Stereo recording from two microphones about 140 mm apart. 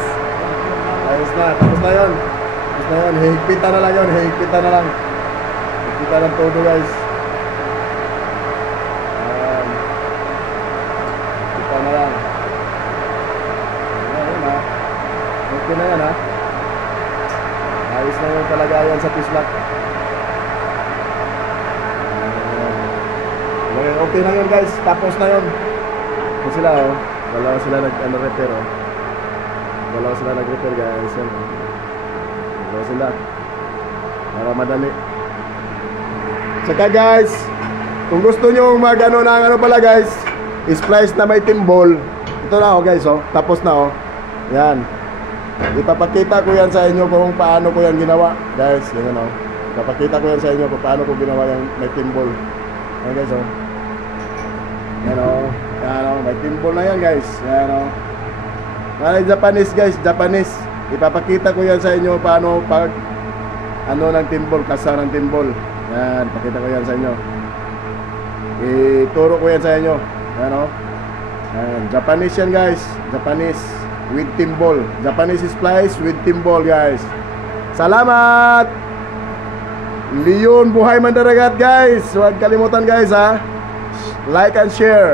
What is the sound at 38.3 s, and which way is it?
A man's voice, 15° right (ahead or behind).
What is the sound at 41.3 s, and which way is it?
Speech, 10° right (ahead or behind).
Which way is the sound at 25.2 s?
35° right (ahead or behind).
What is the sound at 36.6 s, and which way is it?
Speech, 10° right (ahead or behind).